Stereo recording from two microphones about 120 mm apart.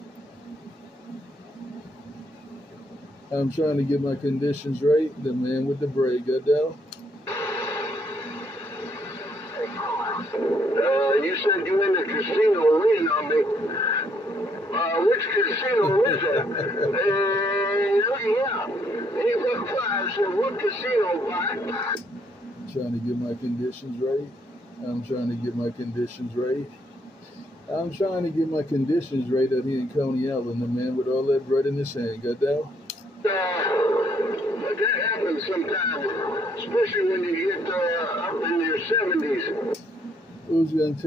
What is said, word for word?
I'm trying to get my conditions right. The man with the braid, Goodell. Uh, you said you in the casino leaning on me. Uh, which casino is that? uh, yeah. I said, what casino, Mike? Trying to get my conditions right. I'm trying to get my conditions right. I'm trying to get my conditions right out here in Coney Island. The man with all that bread in his hand, Goodell. Uh, but that happens sometimes, especially when you get uh, up in your seventies. Who's going to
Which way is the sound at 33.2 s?
20° left (ahead or behind).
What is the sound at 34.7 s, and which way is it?
Horse, 20° left (ahead or behind).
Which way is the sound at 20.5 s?
20° left (ahead or behind).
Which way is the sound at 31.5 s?
20° left (ahead or behind).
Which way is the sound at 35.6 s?
20° left (ahead or behind).